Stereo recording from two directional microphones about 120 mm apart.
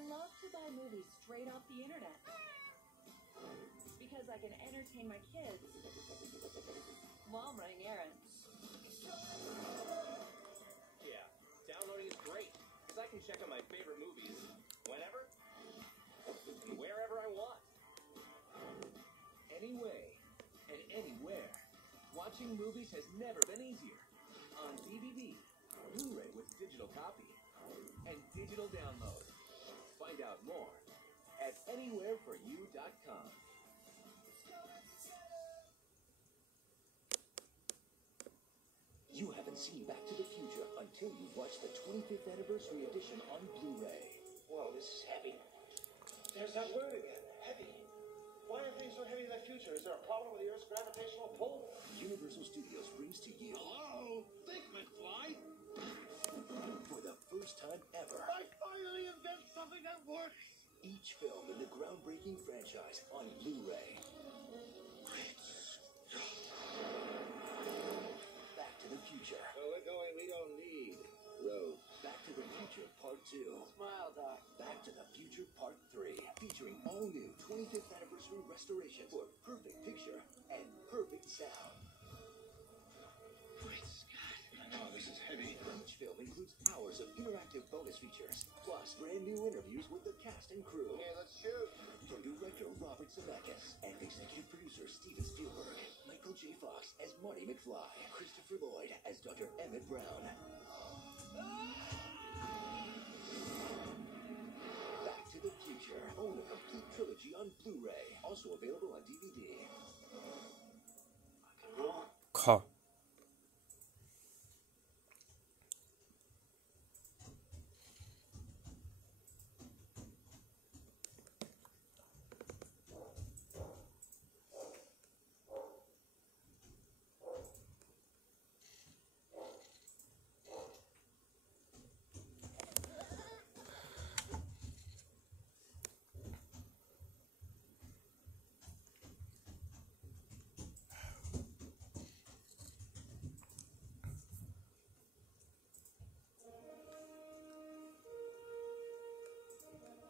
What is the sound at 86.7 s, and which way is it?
Music, 40° right (ahead or behind).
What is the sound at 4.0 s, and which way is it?
Speech, 35° right (ahead or behind).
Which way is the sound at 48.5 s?
40° right (ahead or behind).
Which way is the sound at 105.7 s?
35° right (ahead or behind).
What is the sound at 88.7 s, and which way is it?
Speech, 40° right (ahead or behind).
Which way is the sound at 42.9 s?
40° right (ahead or behind).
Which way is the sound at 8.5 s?
40° right (ahead or behind).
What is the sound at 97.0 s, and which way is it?
Speech, 40° right (ahead or behind).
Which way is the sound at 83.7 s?
40° right (ahead or behind).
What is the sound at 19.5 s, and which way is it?
Speech, 35° right (ahead or behind).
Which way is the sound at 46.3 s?
40° right (ahead or behind).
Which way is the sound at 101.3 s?
40° right (ahead or behind).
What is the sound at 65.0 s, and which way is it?
Music, 40° right (ahead or behind).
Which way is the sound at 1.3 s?
35° right (ahead or behind).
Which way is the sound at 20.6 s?
35° right (ahead or behind).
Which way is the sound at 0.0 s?
40° right (ahead or behind).